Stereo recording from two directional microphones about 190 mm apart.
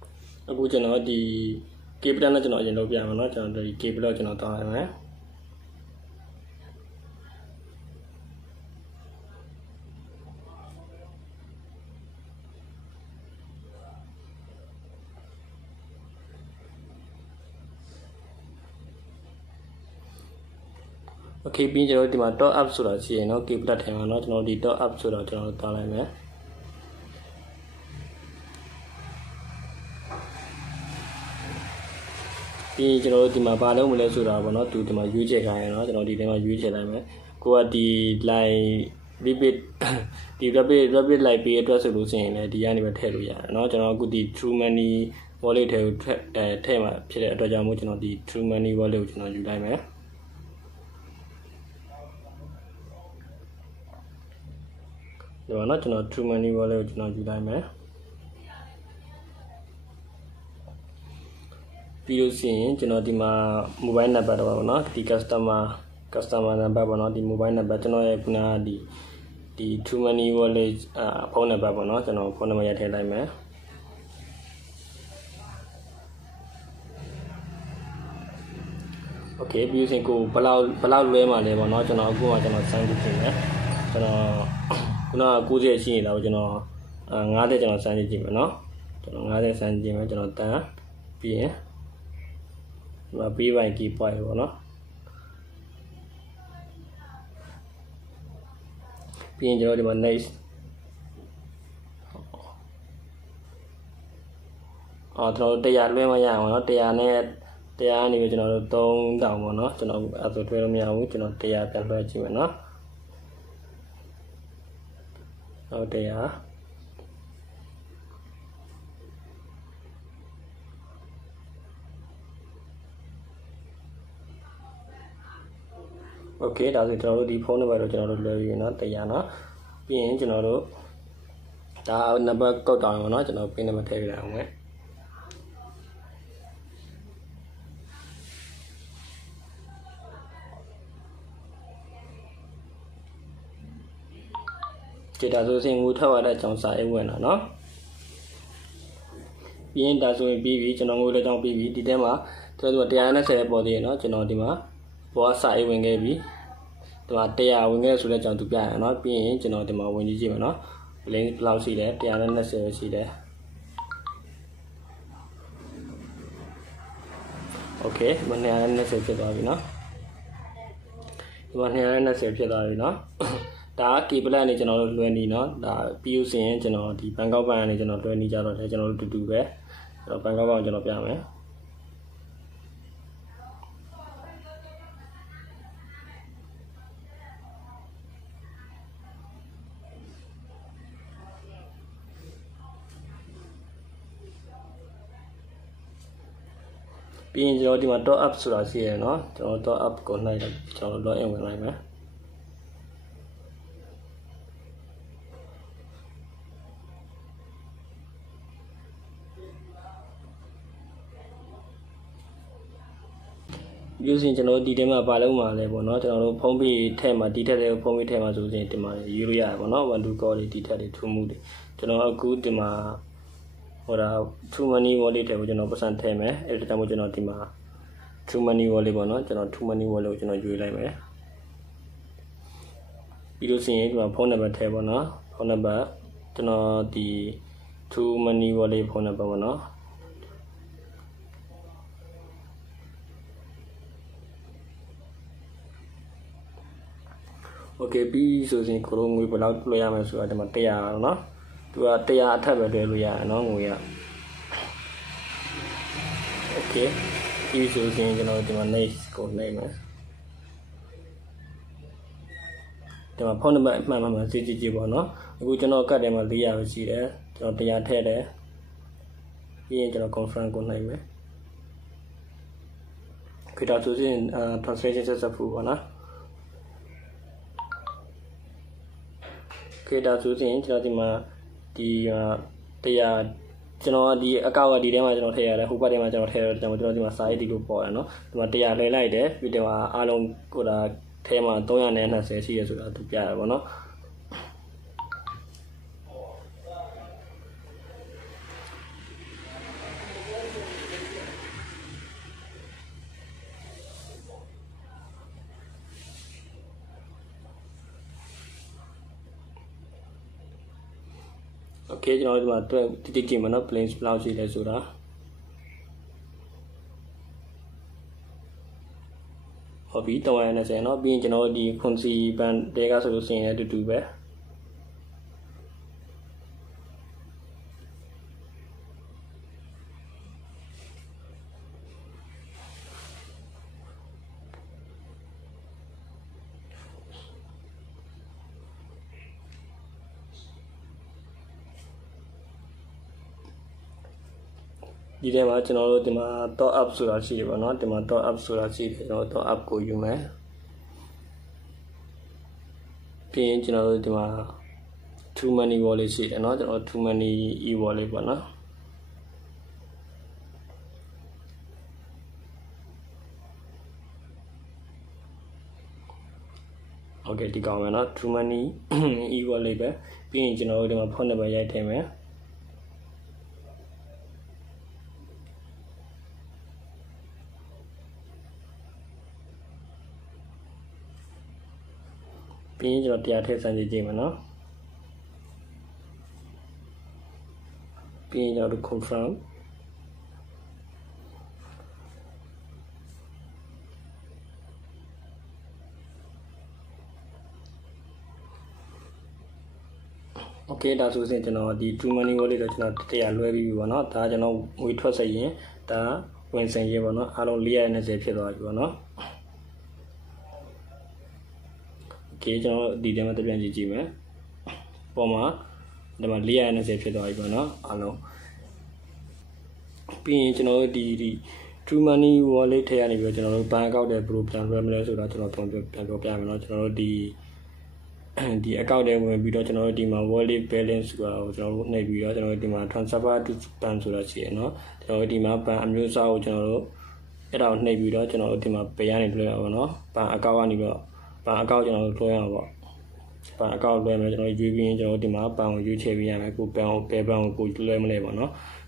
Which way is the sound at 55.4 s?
25° right (ahead or behind).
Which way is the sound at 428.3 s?
35° right (ahead or behind).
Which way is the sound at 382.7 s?
25° right (ahead or behind).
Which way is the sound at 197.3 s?
20° right (ahead or behind).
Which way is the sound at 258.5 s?
20° right (ahead or behind).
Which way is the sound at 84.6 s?
25° right (ahead or behind).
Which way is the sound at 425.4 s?
30° right (ahead or behind).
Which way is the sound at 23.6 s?
25° right (ahead or behind).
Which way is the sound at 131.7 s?
25° right (ahead or behind).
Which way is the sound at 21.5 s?
25° right (ahead or behind).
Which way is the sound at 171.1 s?
35° right (ahead or behind).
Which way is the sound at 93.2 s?
25° right (ahead or behind).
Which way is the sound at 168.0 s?
30° right (ahead or behind).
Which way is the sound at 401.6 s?
20° right (ahead or behind).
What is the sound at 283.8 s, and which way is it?
Speech, 20° right (ahead or behind).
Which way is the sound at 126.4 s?
20° right (ahead or behind).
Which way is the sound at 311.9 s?
30° right (ahead or behind).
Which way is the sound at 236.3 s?
25° right (ahead or behind).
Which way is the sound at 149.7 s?
20° right (ahead or behind).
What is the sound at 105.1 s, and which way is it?
Speech, 20° right (ahead or behind).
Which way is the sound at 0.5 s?
25° right (ahead or behind).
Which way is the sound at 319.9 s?
35° right (ahead or behind).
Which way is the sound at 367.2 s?
25° right (ahead or behind).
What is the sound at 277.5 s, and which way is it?
Telephone dialing, centre (ahead or behind).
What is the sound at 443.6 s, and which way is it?
Speech, 35° right (ahead or behind).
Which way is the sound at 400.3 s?
20° right (ahead or behind).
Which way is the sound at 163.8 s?
Centre (ahead or behind).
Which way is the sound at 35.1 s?
25° right (ahead or behind).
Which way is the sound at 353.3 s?
25° right (ahead or behind).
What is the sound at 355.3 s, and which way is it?
Speech, 30° right (ahead or behind).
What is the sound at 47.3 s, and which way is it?
Speech, 30° right (ahead or behind).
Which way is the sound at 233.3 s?
20° right (ahead or behind).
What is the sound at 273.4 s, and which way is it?
Speech, 15° right (ahead or behind).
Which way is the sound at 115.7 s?
20° right (ahead or behind).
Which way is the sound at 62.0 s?
30° right (ahead or behind).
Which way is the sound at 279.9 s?
25° right (ahead or behind).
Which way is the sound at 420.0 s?
30° right (ahead or behind).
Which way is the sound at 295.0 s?
Centre (ahead or behind).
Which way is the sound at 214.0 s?
20° right (ahead or behind).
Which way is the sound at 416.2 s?
35° right (ahead or behind).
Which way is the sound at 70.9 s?
25° right (ahead or behind).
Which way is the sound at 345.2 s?
25° right (ahead or behind).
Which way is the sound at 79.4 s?
25° right (ahead or behind).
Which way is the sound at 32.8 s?
30° right (ahead or behind).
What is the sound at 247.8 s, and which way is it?
Speech, 15° right (ahead or behind).